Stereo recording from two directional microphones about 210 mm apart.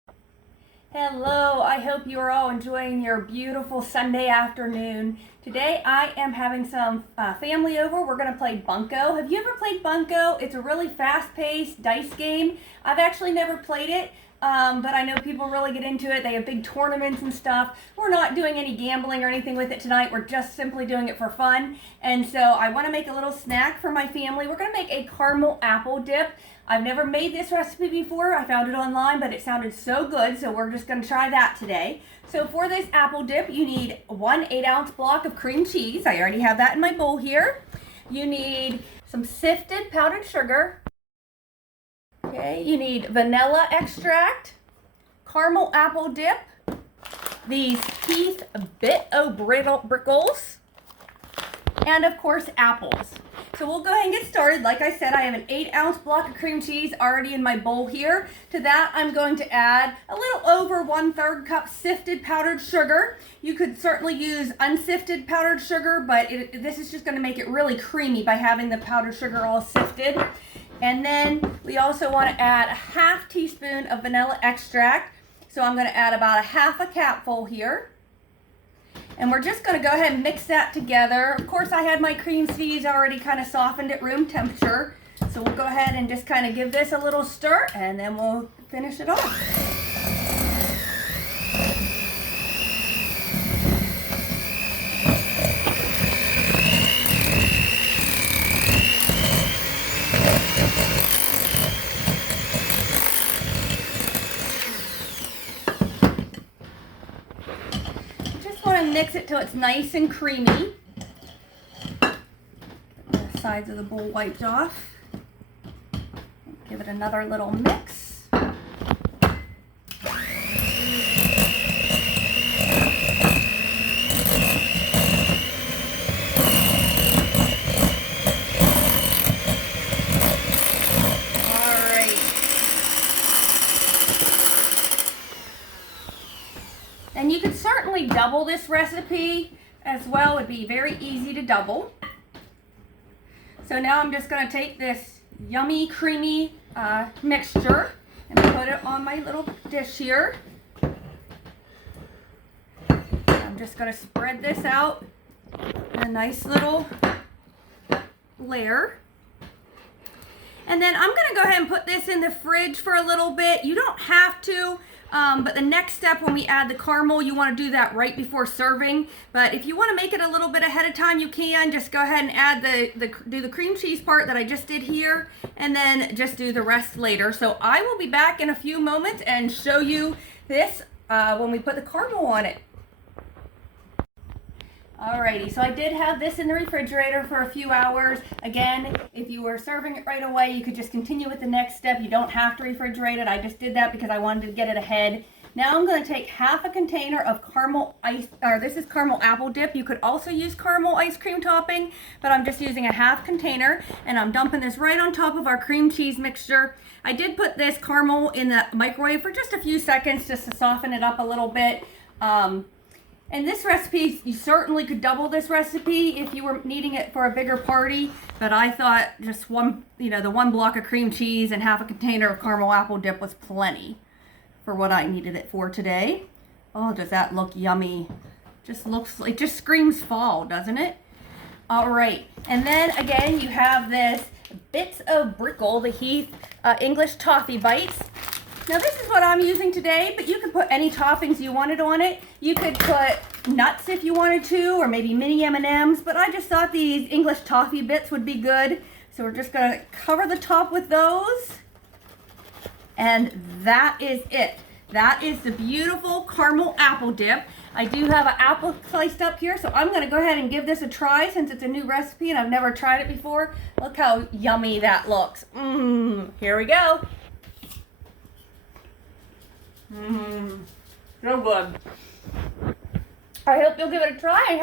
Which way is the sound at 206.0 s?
70° left (ahead or behind).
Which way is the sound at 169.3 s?
75° left (ahead or behind).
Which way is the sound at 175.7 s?
75° left (ahead or behind).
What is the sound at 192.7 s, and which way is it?
A woman's voice, 35° left (ahead or behind).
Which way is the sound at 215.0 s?
35° left (ahead or behind).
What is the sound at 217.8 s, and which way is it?
Speech, 55° left (ahead or behind).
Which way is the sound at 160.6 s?
85° left.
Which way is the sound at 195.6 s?
35° left (ahead or behind).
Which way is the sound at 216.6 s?
40° left (ahead or behind).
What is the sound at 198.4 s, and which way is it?
A woman's voice, 45° left (ahead or behind).